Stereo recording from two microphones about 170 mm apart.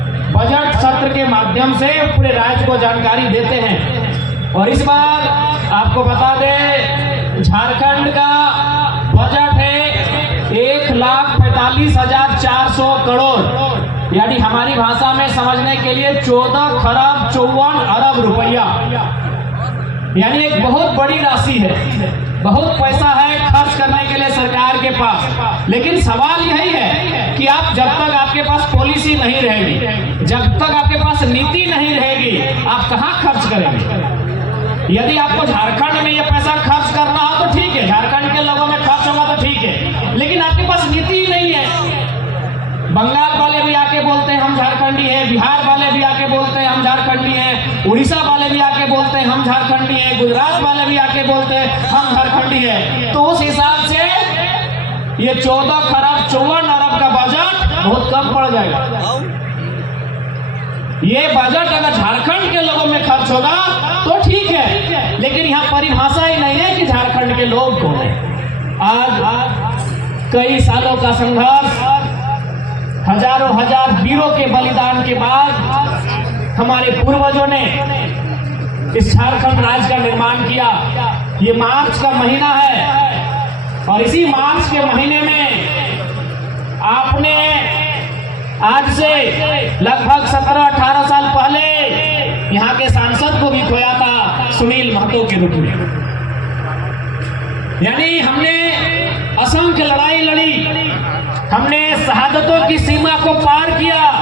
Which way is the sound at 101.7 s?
Centre (ahead or behind).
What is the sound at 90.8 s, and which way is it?
Speech, 20° left (ahead or behind).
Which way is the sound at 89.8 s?
5° left (ahead or behind).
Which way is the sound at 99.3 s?
45° left (ahead or behind).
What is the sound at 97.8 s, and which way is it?
Speech, 75° left (ahead or behind).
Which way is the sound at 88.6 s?
10° right (ahead or behind).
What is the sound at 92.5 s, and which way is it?
A man's voice, 40° left (ahead or behind).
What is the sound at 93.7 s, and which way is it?
A man's voice, 50° left (ahead or behind).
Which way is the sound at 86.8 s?
25° right (ahead or behind).